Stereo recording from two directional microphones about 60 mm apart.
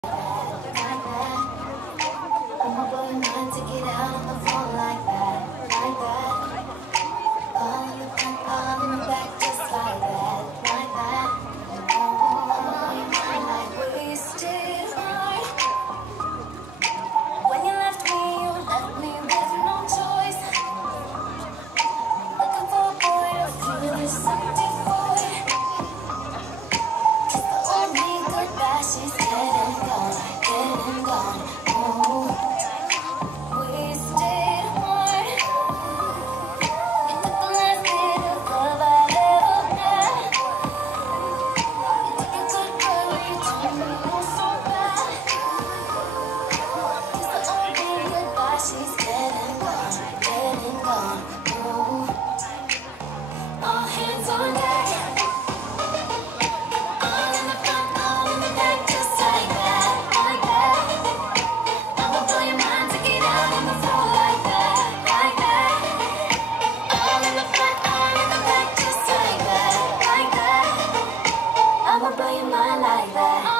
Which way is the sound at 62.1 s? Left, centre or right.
Right.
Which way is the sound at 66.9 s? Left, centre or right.
Centre.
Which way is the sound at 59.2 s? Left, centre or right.
Right.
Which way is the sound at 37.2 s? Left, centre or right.
Right.